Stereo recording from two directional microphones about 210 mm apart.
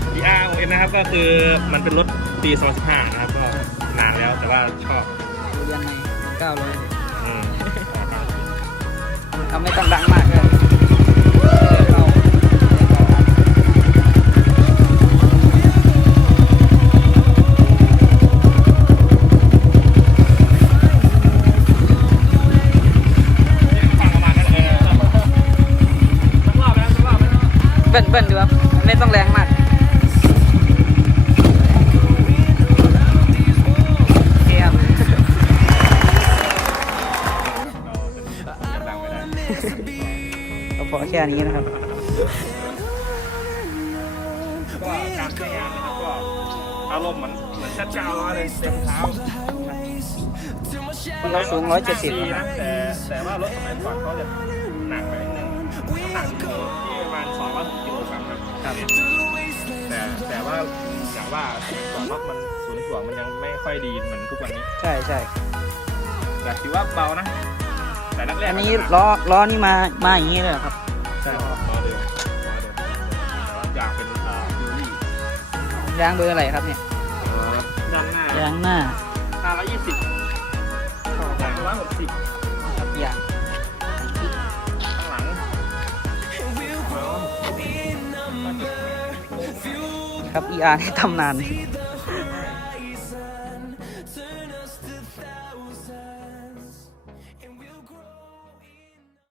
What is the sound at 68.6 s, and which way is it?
Speech, 15° right (ahead or behind).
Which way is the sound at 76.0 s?
5° right (ahead or behind).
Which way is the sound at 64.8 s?
15° right (ahead or behind).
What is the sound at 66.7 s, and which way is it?
Speech, centre (ahead or behind).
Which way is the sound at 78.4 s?
20° right (ahead or behind).